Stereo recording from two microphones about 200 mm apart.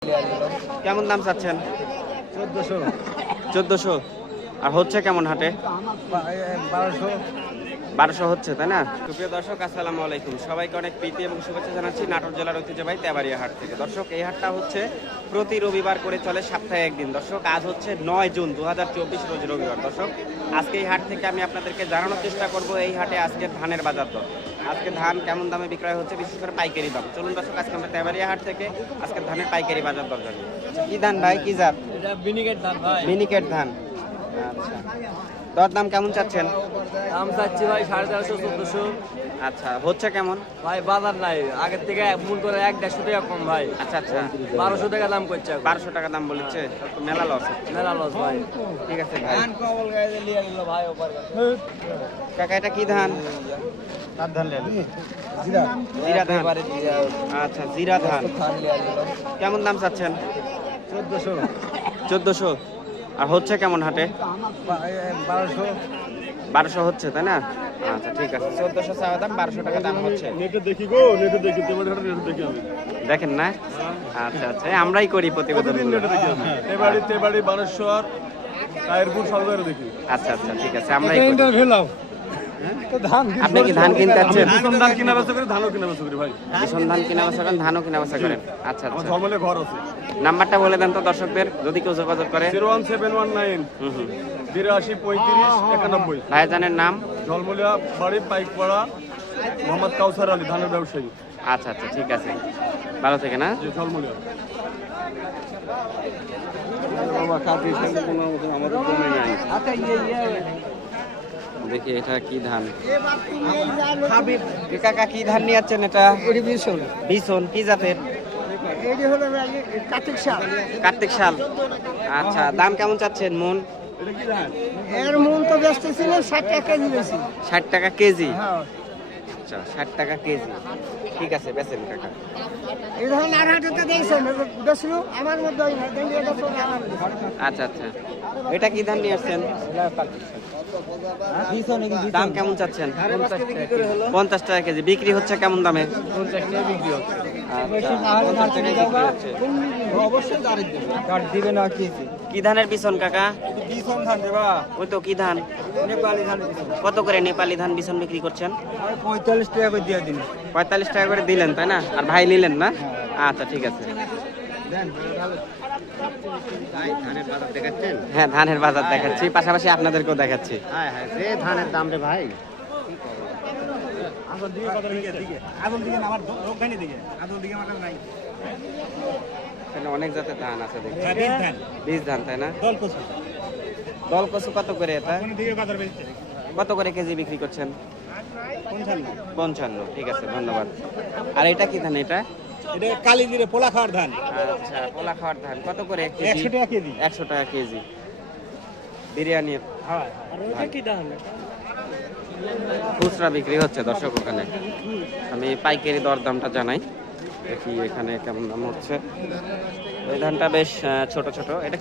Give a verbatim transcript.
কেমন দাম চাচ্ছেন? চোদ্দশো। চোদ্দশো। আর হচ্ছে কেমন হাটে? বারোশো। বারোশো হচ্ছে, তাই না? সুপ্রিয় দর্শক, আসসালামু আলাইকুম। সবাইকে অনেক প্রীতি এবং শুভেচ্ছা জানাচ্ছি নাটোর জেলার ঐতিহ্যবাহী তেবাড়িয়া হাট থেকে। দর্শক, এই হাটটা হচ্ছে প্রতি রবিবার করে চলে, সপ্তাহে একদিন। দর্শক, আজ হচ্ছে নয় জুন দু হাজার চব্বিশ রোজ রবিবার। দর্শক, আজকে এই হাট থেকে আমি আপনাদেরকে জানানোর চেষ্টা করব এই হাটে আজকে ধানের বাজার দর, আজকে ধান কেমন দামে বিক্রয় হচ্ছে, বিশেষ করে পাইকারি দাম। চলুন দর্শক, আজকে আমরা তেবাড়িয়া হাট থেকে আজকে ধানের পাইকারি বাজার দর জানি। কি ধান ভাই, কি জাত? এটা মিনিকেট ধান ভাই। মিনিকেট ধান। আচ্ছা, দর দাম কেমন চাচ্ছেন? দাম চাচ্ছি ভাই সাড়ে তেরোশো চোদ্দশো। আচ্ছা, হচ্ছে কেমন ভাই? বাজার নাই, আগের থেকে মূল করে এক দেড়শো টাকা কম ভাই। আচ্ছা আচ্ছা, বারোশো টাকা দাম করছে। বারোশো টাকা দাম বলেছে, মেলা লস। মেলা লস ভাই। ঠিক আছে ভাই। কাকা, এটা কি ধান? জিরা ধান। আচ্ছা, জিরা ধান। কেমন দাম চাচ্ছেন? চোদ্দশো। চোদ্দশো। আর হচ্ছে কেমন হাটে? বারোশো। বারোশো হচ্ছে, তাই না? আচ্ছা, ঠিক আছে। চোদ্দশো চাওয়া দাম, বারোশো টাকা দাম হচ্ছে। দেখেন না? আচ্ছা আচ্ছা, আমরাই করি প্রতিবেদন। আচ্ছা আচ্ছা, ঠিক আছে, আমরাই করি। আপনি কি ধান কিনতে যাচ্ছেন? ধান কিনা বেচা করেন, ধানও কিনা বেচা করি ভাই। ভীষণ ধান কিনা বেচা করেন, ধানও কিনা বেচা করেন। আচ্ছা আচ্ছা, ঝলমলে ঘর আছে। নাম্বারটা বলে দেন তো দর্শকদের, যদি কেউ যোগাযোগ করে। Zero one seven one nine বিরাশি পঁয়ত্রিশ একানব্বই। ভাইজানের নাম? ঝলমলিয়া বাড়ি, পাইকপাড়া, মোহাম্মদ কাউসার আলী, ধানের ব্যবসায়ী। আচ্ছা আচ্ছা, ঠিক আছে, ভালো থেকে না? ঝলমলিয়া। দেখি এটা কি ধান? কাকা, কি ধান নিয়ে যাচ্ছেন এটা? বিশন। বিশন কি জাতের? কার্তিক শাল। কার্তিক শাল। আচ্ছা, দাম কেমন চাচ্ছেন মন? এর মন তো ব্যস্ত ছিল ষাট টাকা কেজি বেশি। ষাট টাকা কেজি? আচ্ছা, ষাট টাকা কেজি। ঠিক আছে, বেচেন কাকা। এই ধরনের আর হাটতে দেইছেন দশলো আমার মধ্যে দেন দশলো আমার। আচ্ছা আচ্ছা, এটা কি ধান নিয়ে আসছেন? দাম কেমন চাচ্ছেন? পঞ্চাশ টাকা কেজি। বিক্রি হচ্ছে কেমন দামে? পঞ্চাশ টাকা বিক্রি হচ্ছে। কি ধানের বিছন কাকা? ওই তো কি ধান? নেপালি ধান। কত করে নেপালি ধান বিছন বিক্রি করছেন? পঁয়তাল্লিশ টাকা করে দিয়ে দিন। পঁয়তাল্লিশ টাকা করে দিলেন, তাই না? আর ভাই নিলেন না? আচ্ছা, ঠিক আছে। হ্যাঁ, ধানের বাজার দেখাচ্ছি, পাশাপাশি আপনাদেরকেও দেখাচ্ছি। ধানের দাম রে ভাই, অনেক জাতের ধান আছে দেখছি। বীজ ধান, তাই না? দল কচু কত করে এটা? কত করে কেজি বিক্রি করছেন? পঞ্চান্ন। ঠিক আছে, ধন্যবাদ। আর এটা কি ধান? এটা এটা কালিজিরে পোলা খাওয়ার ধান। আচ্ছা, পোলা খাওয়ার ধান। কত করে কেজি? একশো টাকা কেজি। একশো টাকা কেজি বিরিয়ানি। হ্যাঁ, আর ওটা কি ধান? খুচরা বিক্রি হচ্ছে দর্শক ওখানে। আমি পাইকারি দর দামটা জানাই, দেখি এখানে কেমন দাম হচ্ছে। এই ধানটা বেশ ছোট ছোট। এটা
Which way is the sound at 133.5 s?
45° right (ahead or behind).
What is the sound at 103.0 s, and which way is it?
Speech, 5° right (ahead or behind).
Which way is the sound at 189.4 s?
5° right (ahead or behind).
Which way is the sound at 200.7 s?
50° left (ahead or behind).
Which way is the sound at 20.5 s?
5° right (ahead or behind).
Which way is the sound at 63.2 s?
10° right (ahead or behind).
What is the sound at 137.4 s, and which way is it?
A man's voice, centre (ahead or behind).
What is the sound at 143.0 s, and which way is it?
Speech, 55° left (ahead or behind).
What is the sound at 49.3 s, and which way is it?
Speech, 55° left (ahead or behind).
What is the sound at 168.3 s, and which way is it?
Speech, centre (ahead or behind).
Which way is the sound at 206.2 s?
5° left (ahead or behind).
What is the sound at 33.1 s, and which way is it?
A man's voice, 5° right (ahead or behind).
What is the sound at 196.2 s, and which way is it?
Speech, 40° right (ahead or behind).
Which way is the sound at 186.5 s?
10° right (ahead or behind).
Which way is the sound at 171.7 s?
35° left (ahead or behind).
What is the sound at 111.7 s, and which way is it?
Speech, 25° right (ahead or behind).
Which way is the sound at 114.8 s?
Centre (ahead or behind).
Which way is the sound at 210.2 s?
5° right (ahead or behind).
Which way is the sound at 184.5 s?
10° right (ahead or behind).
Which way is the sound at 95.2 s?
50° left (ahead or behind).